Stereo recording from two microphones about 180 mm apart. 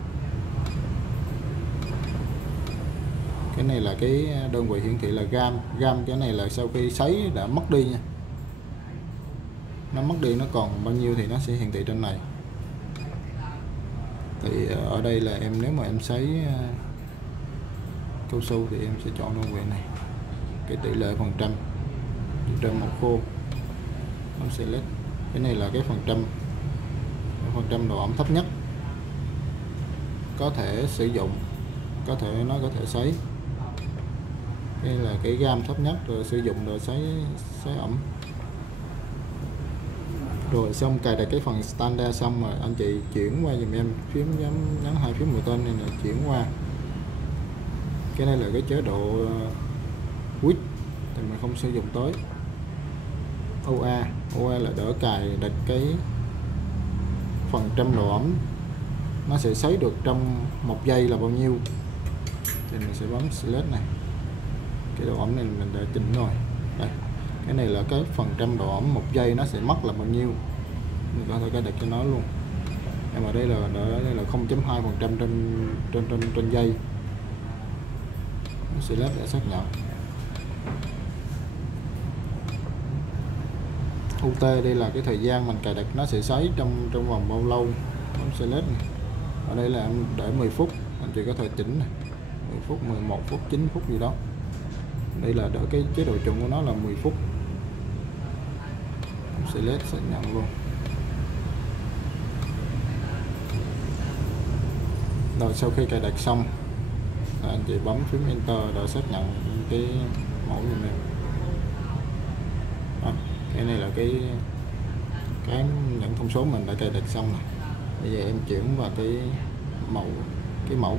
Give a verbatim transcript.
Cái này là cái đơn vị hiển thị là gam. Gam cái này là sau khi sấy đã mất đi nha. Nó mất đi, nó còn bao nhiêu thì nó sẽ hiển thị trên này. Thì ở đây là em nếu mà em sấy cao su thì em sẽ chọn đơn vị này. Cái tỷ lệ phần trăm trên một khô nó sẽ led. Cái này là cái phần trăm phần trăm độ ẩm thấp nhất có thể sử dụng, có thể nó có thể sấy. Đây là cái gam thấp nhất rồi sử dụng rồi sấy sấy ẩm. Rồi xong cài đặt cái phần standard xong rồi anh chị chuyển qua dùm em phím nhấn nhấn hai phím mũi tên này là chuyển qua. Cái này là cái chế độ quit thì mình không sử dụng tới. ô a ô a là đỡ cài đặt cái phần trăm độ ẩm, nó sẽ sấy được trong một giây là bao nhiêu thì mình sẽ bấm select này. Cái độ ẩm này mình đã chỉnh rồi. Đây, cái này là cái phần trăm độ ẩm một giây nó sẽ mất là bao nhiêu, mình có thể cài đặt cho nó luôn. Nhưng mà đây là đây là không chấm hai phần trăm trên trên trên trên giây. Select để xác nhận. u tê đây là cái thời gian mình cài đặt nó sẽ sấy trong trong vòng bao lâu. Bấm select này. Ở đây là em để mười phút, anh chị có thể chỉnh này. mười phút, mười một phút, chín phút gì đó. Đây là đỡ cái chế độ chung của nó là mười phút. Select xác nhận luôn. Rồi sau khi cài đặt xong anh chị bấm phím enter để xác nhận cái mẫu giùm em. Đó, cái này là cái cái những thông số mình đã cài đặt xong này. Bây giờ em chuyển vào cái mẫu cái mẫu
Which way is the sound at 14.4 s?
40° right (ahead or behind).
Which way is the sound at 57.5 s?
40° right (ahead or behind).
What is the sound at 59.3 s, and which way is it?
Speech, 40° right (ahead or behind).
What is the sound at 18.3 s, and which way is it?
Speech, 45° right (ahead or behind).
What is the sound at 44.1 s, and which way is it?
Speech, 40° right (ahead or behind).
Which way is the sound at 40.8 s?
40° right (ahead or behind).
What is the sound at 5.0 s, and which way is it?
Speech, 40° right (ahead or behind).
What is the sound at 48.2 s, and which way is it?
Speech, 40° right (ahead or behind).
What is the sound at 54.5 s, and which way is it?
Speech, 40° right (ahead or behind).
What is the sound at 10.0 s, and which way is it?
Speech, 40° right (ahead or behind).